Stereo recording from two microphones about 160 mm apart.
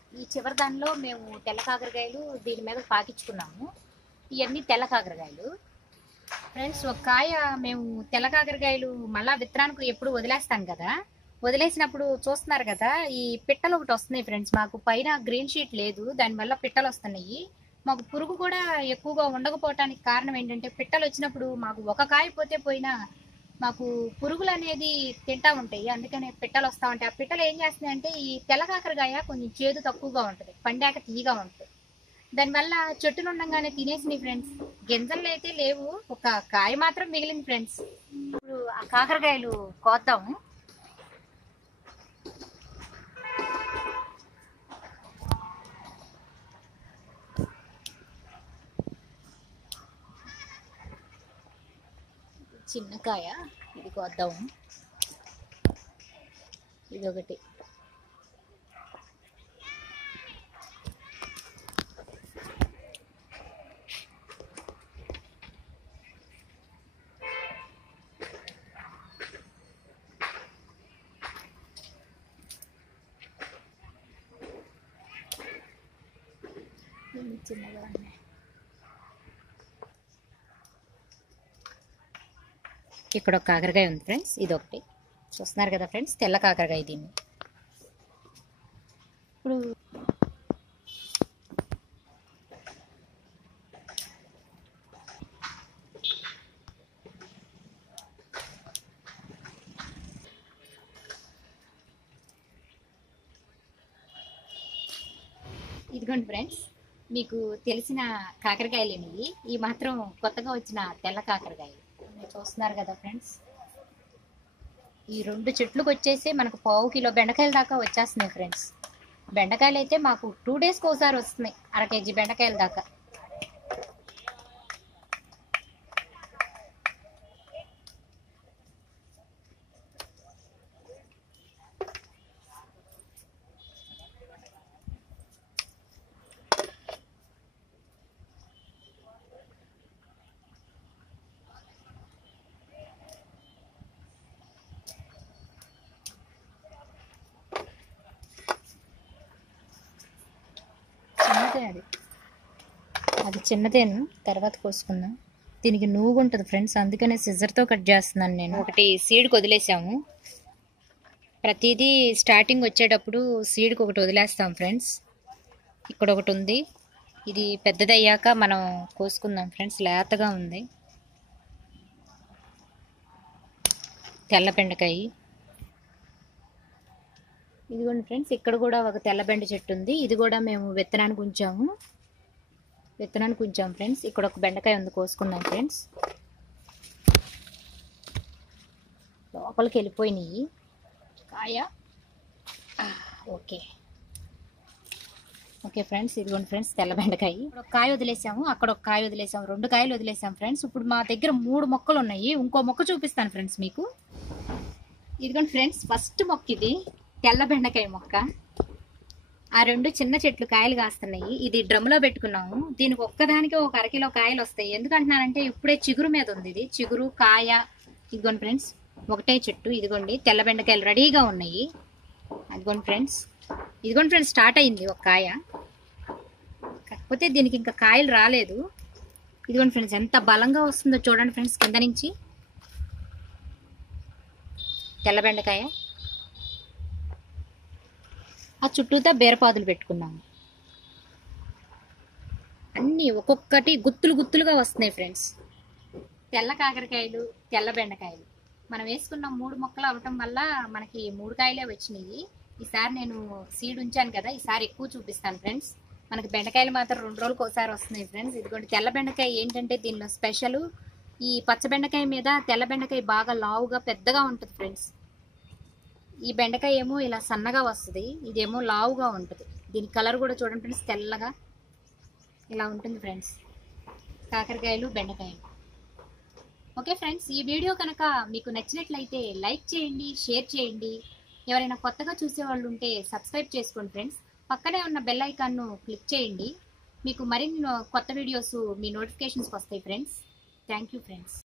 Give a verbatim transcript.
ఈ చివరి దానిలో మేము తెల్ల కాకరకాయలు దీని మీద పాకించుకున్నాము. ఇవన్నీ తెల్ల కాకరకాయలు ఫ్రెండ్స్. ఒక కాయ మేము తెల్ల కాకరకాయలు మళ్ళా విత్తనానికి ఎప్పుడు వదిలేస్తాం కదా, వదిలేసినప్పుడు చూస్తున్నారు కదా ఈ పిట్టలు ఒకటి వస్తున్నాయి ఫ్రెండ్స్. మాకు పైన గ్రీన్ షీట్ లేదు, దానివల్ల పిట్టలు వస్తున్నాయి. మాకు పురుగు కూడా ఎక్కువగా ఉండకపోవటానికి కారణం ఏంటంటే పిట్టలు వచ్చినప్పుడు మాకు ఒక కాయ పోతే పోయినా మాకు పురుగులు అనేది తింటా ఉంటాయి, అందుకనే పిట్టలు వస్తూ ఉంటాయి. ఆ పిట్టలు ఏం చేస్తున్నాయి అంటే ఈ తెల్ల కాకరకాయ కొంచెం చేదు తక్కువగా ఉంటుంది, పండాక తీయగా ఉంటుంది. దానివల్ల చెట్టులు ఉండగానే తినేసినాయి ఫ్రెండ్స్. గింజలు అయితే లేవు, ఒక కాయ మాత్రం మిగిలింది ఫ్రెండ్స్. ఇప్పుడు ఆ కాకరకాయలు కోద్దాము. చిన్న కాయ ఇది కోద్దాము. ఇది ఒకటి చిన్నగా ఉన్నాయి. ఇక్కడ ఒక కాకరకాయ ఉంది ఫ్రెండ్స్, ఇది ఒకటి చూస్తున్నారు కదా ఫ్రెండ్స్, తెల్ల కాకరకాయ. దీన్ని ఇప్పుడు ఇదిగోండి ఫ్రెండ్స్, మీకు తెలిసిన కాకరకాయలు ఏమివి, ఈ మాత్రం కొత్తగా వచ్చిన తెల్ల కాకరకాయలు చూస్తున్నారు కదా ఫ్రెండ్స్. ఈ రెండు చెట్లకు వచ్చేసి మనకు పావు కిలో బెండకాయల దాకా వచ్చేస్తున్నాయి ఫ్రెండ్స్. బెండకాయలు అయితే మాకు టూ డేస్కి ఒకసారి వస్తున్నాయి, అర కేజీ బెండకాయల దాకా. అది అది చిన్నదేను, తర్వాత కోసుకుందాం. దీనికి నూగు ఉంటుంది ఫ్రెండ్స్, అందుకనే సిజర్తో కట్ చేస్తున్నాను నేను. ఒకటి సీడ్కి వదిలేసాము, ప్రతిదీ స్టార్టింగ్ వచ్చేటప్పుడు సీడ్కి ఒకటి వదిలేస్తాం ఫ్రెండ్స్. ఇక్కడ ఒకటి ఉంది, ఇది పెద్దదయ్యాక మనం కోసుకుందాం ఫ్రెండ్స్. లేతగా ఉంది తెల్ల బెండకాయ. ఇదిగోండి ఫ్రెండ్స్, ఇక్కడ కూడా ఒక తెల్ల బెండ చెట్టు ఉంది, ఇది కూడా మేము విత్తనానికి ఉంచాము విత్తనానికి ఉంచాము ఫ్రెండ్స్. ఇక్కడ ఒక బెండకాయ ఉంది, కోసుకుందాం ఫ్రెండ్స్. లోపలికి వెళ్ళిపోయినాయి కాయ. ఓకే ఓకే ఫ్రెండ్స్, ఇదిగోండి ఫ్రెండ్స్ తెల్ల బెండకాయ. ఇక్కడ ఒక కాయ వదిలేసాము, అక్కడ ఒక కాయ వదిలేసాము, రెండు కాయలు వదిలేసాము ఫ్రెండ్స్. ఇప్పుడు మా దగ్గర మూడు మొక్కలు ఉన్నాయి, ఇంకో మొక్క చూపిస్తాను ఫ్రెండ్స్ మీకు. ఇదిగోండి ఫ్రెండ్స్, ఫస్ట్ మొక్క ఇది తెల్ల బెండకాయ మొక్క. ఆ రెండు చిన్న చెట్లు కాయలు కాస్తున్నాయి, ఇది డ్రమ్లో పెట్టుకున్నాము. దీనికి ఒక్కదానికి ఒక అరకిలో కాయలు వస్తాయి. ఎందుకంటున్నానంటే ఇప్పుడే చిగురు మీద ఉంది, ఇది చిగురు కాయ. ఇదిగోండి ఫ్రెండ్స్ ఒకటే చెట్టు, ఇదిగోండి తెల్ల బెండకాయలు రెడీగా ఉన్నాయి. అదిగోండి ఫ్రెండ్స్, ఇదిగోండి ఫ్రెండ్స్ స్టార్ట్ అయింది ఒక కాయ, కాకపోతే దీనికి ఇంకా కాయలు రాలేదు. ఇదిగోండి ఫ్రెండ్స్ ఎంత బలంగా వస్తుందో చూడండి ఫ్రెండ్స్, కింద నుంచి తెల్ల బెండకాయ. ఆ చుట్టూతా బీరపాదులు పెట్టుకున్నాము. అన్నీ ఒక్కొక్కటి గుత్తులు గుత్తులుగా వస్తున్నాయి ఫ్రెండ్స్. తెల్ల కాకరకాయలు, తెల్ల బెండకాయలు మనం వేసుకున్న మూడు మొక్కలు అవ్వటం వల్ల మనకి మూడు కాయలే వచ్చినాయి. ఈసారి నేను సీడ్ ఉంచాను కదా, ఈసారి ఎక్కువ చూపిస్తాను ఫ్రెండ్స్. మనకి బెండకాయలు మాత్రం రెండు రోజులకు ఒకసారి వస్తున్నాయి ఫ్రెండ్స్. ఇదిగోండి తెల్ల బెండకాయ ఏంటంటే దీనిలో స్పెషల్, ఈ పచ్చ బెండకాయ మీద తెల్ల బెండకాయ బాగా లావుగా పెద్దగా ఉంటుంది ఫ్రెండ్స్. ఈ బెండకాయ ఏమో ఇలా సన్నగా వస్తుంది, ఇదేమో లావుగా ఉంటుంది. దీని కలర్ కూడా చూడండి ఫ్రెండ్స్, తెల్లగా ఇలా ఉంటుంది ఫ్రెండ్స్ కాకరకాయలు బెండకాయలు. ఓకే ఫ్రెండ్స్, ఈ వీడియో కనుక మీకు నచ్చినట్లయితే లైక్ చేయండి, షేర్ చేయండి. ఎవరైనా కొత్తగా చూసేవాళ్ళు ఉంటే సబ్స్క్రైబ్ చేసుకోండి ఫ్రెండ్స్. పక్కనే ఉన్న బెల్ ఐకాన్ను క్లిక్ చేయండి, మీకు మరిన్ని కొత్త వీడియోస్ మీ నోటిఫికేషన్స్కి వస్తాయి ఫ్రెండ్స్. Thank you friends.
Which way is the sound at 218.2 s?
55° right (ahead or behind).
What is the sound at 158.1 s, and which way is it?
A woman's voice, 65° right (ahead or behind).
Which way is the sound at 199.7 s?
45° left (ahead or behind).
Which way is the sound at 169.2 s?
50° right (ahead or behind).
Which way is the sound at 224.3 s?
70° right (ahead or behind).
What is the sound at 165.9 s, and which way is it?
A woman's voice, 55° right (ahead or behind).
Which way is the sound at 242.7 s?
90° right.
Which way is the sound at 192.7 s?
55° left (ahead or behind).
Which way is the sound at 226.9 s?
70° right (ahead or behind).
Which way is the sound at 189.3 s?
30° left (ahead or behind).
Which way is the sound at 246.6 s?
5° right (ahead or behind).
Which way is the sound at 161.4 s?
85° right.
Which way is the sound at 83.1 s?
90° right.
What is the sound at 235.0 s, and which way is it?
Speech, 55° right (ahead or behind).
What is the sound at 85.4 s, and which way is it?
A woman's voice, 50° right (ahead or behind).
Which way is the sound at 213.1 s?
50° right (ahead or behind).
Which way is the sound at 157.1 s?
90° right.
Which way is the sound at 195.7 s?
55° left (ahead or behind).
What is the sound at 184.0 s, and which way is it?
Speech, 40° left (ahead or behind).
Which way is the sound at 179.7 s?
60° left (ahead or behind).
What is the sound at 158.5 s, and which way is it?
A woman's voice, 55° right (ahead or behind).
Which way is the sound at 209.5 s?
55° right (ahead or behind).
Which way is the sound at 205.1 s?
45° right (ahead or behind).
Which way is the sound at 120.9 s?
90° right.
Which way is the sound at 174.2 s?
50° right (ahead or behind).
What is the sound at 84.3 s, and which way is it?
A woman's voice, 45° right (ahead or behind).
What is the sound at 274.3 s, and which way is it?
A woman's voice, 5° right (ahead or behind).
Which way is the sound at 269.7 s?
Centre (ahead or behind).